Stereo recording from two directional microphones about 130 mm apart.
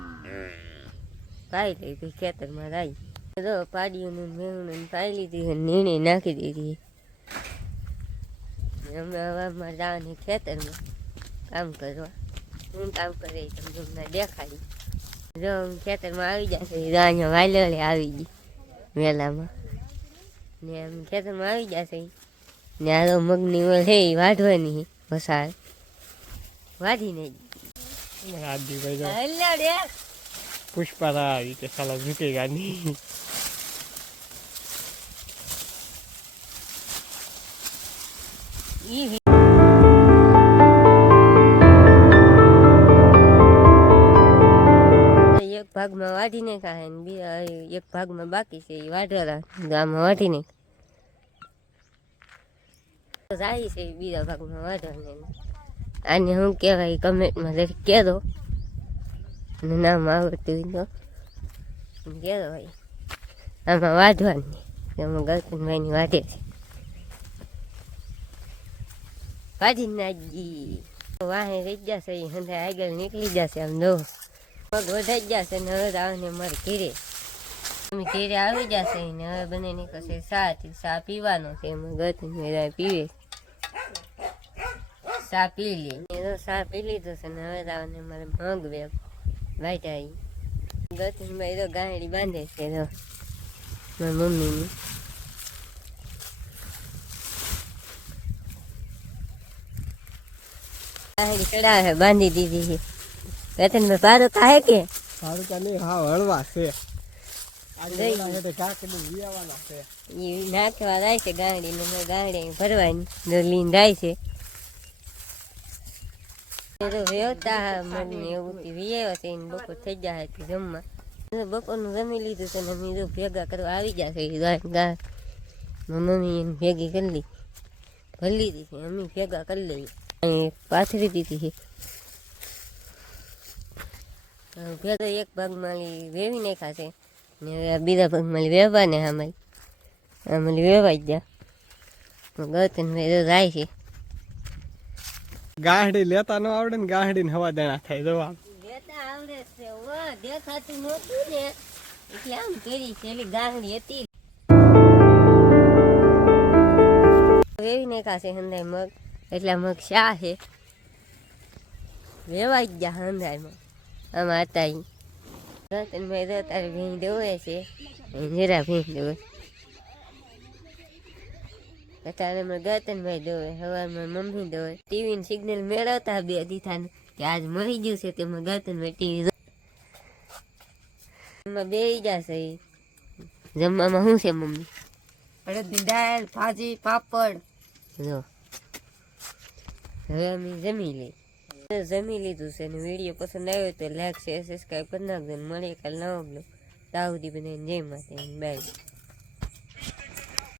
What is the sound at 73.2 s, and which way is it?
Speech, 15° left (ahead or behind).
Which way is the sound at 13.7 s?
10° right (ahead or behind).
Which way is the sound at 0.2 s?
Centre (ahead or behind).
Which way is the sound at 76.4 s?
Centre (ahead or behind).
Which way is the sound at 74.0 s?
25° left (ahead or behind).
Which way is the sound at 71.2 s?
15° right (ahead or behind).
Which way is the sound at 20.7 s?
10° right (ahead or behind).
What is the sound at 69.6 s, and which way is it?
Speech, 5° left (ahead or behind).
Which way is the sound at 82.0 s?
10° right (ahead or behind).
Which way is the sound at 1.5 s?
15° right (ahead or behind).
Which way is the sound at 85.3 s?
5° left (ahead or behind).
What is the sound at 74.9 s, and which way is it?
Speech, 25° right (ahead or behind).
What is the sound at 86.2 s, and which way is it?
Speech, 15° right (ahead or behind).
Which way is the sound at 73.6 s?
Centre (ahead or behind).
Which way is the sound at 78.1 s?
10° left (ahead or behind).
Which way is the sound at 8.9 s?
15° right (ahead or behind).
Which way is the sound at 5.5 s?
10° left (ahead or behind).